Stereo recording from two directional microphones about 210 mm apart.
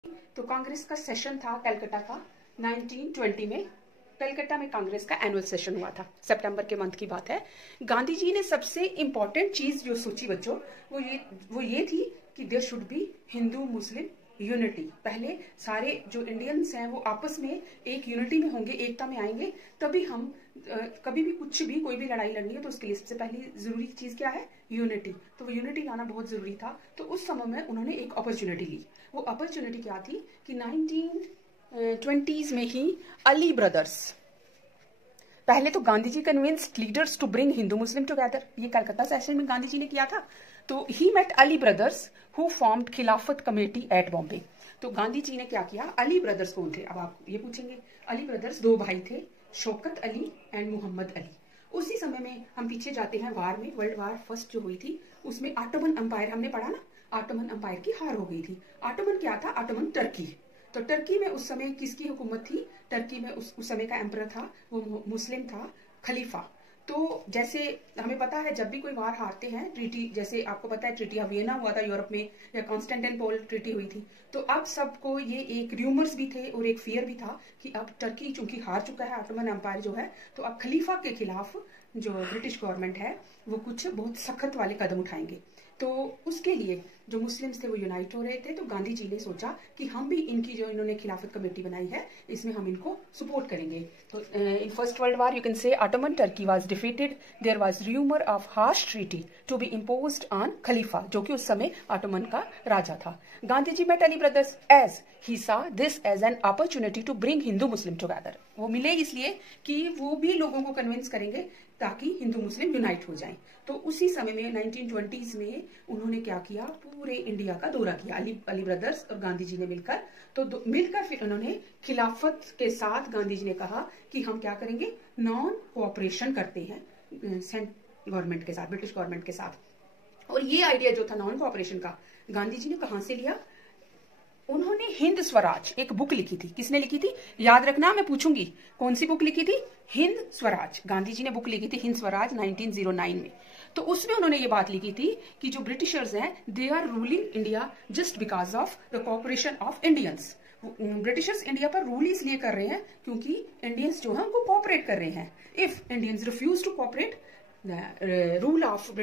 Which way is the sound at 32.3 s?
Centre (ahead or behind).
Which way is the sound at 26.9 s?
15° left (ahead or behind).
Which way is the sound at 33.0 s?
20° right (ahead or behind).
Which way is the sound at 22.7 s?
10° left (ahead or behind).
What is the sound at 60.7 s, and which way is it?
A woman's voice, 15° left (ahead or behind).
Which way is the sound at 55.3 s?
15° left (ahead or behind).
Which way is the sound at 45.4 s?
15° left (ahead or behind).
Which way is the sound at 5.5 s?
10° right (ahead or behind).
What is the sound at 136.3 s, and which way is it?
A woman's voice, 10° right (ahead or behind).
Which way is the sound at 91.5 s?
15° left (ahead or behind).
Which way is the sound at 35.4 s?
10° right (ahead or behind).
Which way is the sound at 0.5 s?
15° left (ahead or behind).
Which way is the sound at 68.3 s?
15° left (ahead or behind).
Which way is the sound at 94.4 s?
15° left (ahead or behind).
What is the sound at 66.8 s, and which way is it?
A woman's voice, 15° left (ahead or behind).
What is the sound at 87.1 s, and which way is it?
A woman's voice, 15° left (ahead or behind).